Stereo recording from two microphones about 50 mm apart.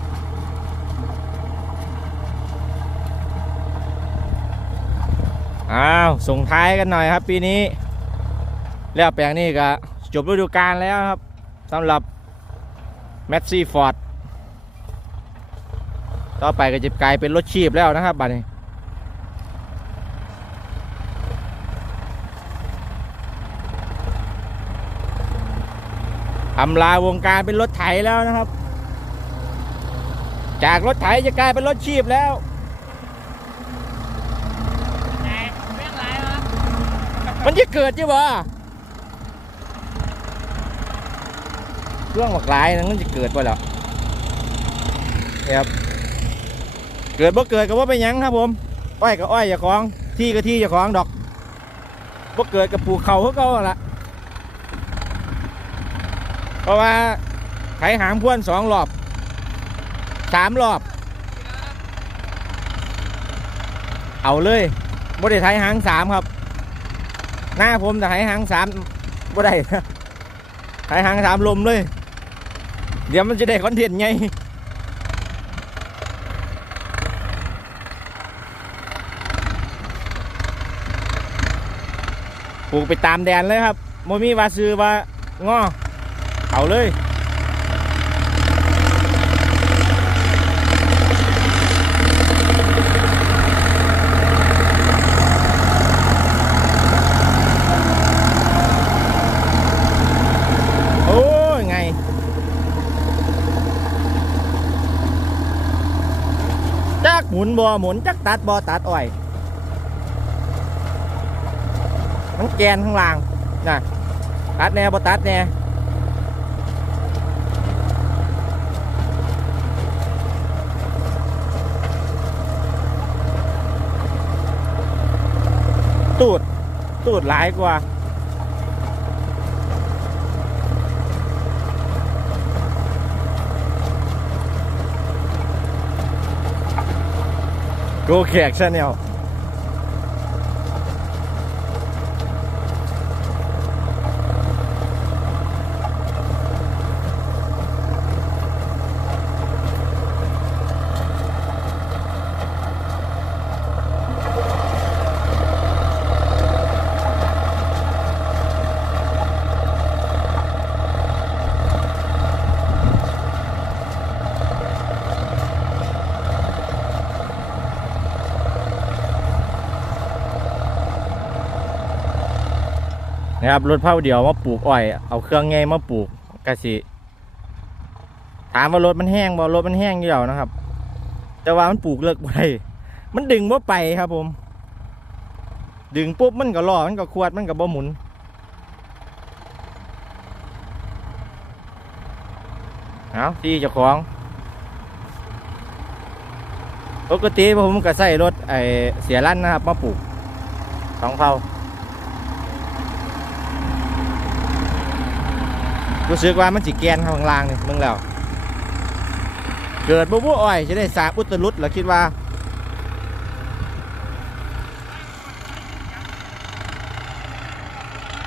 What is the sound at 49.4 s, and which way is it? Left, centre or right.
Speech, centre.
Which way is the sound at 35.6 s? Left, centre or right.
Right.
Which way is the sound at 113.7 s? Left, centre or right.
Right.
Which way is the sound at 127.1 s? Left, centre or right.
Right.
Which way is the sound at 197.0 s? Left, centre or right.
Right.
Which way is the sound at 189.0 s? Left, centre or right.
Right.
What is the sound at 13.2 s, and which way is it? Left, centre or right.
Speech, centre.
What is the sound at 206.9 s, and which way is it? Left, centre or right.
Speech, right.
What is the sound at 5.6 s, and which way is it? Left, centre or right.
Speech, centre.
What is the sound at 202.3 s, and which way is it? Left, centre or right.
Vehicle, right.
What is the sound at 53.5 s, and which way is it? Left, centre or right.
Speech, left.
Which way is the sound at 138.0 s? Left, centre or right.
Right.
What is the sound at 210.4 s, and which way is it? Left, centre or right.
Speech, centre.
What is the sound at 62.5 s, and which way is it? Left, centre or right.
Vehicle, centre.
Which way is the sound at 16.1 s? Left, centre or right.
Centre.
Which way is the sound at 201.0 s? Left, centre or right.
Right.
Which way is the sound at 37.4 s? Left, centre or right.
Centre.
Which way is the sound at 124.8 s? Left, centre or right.
Right.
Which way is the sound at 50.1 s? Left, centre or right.
Centre.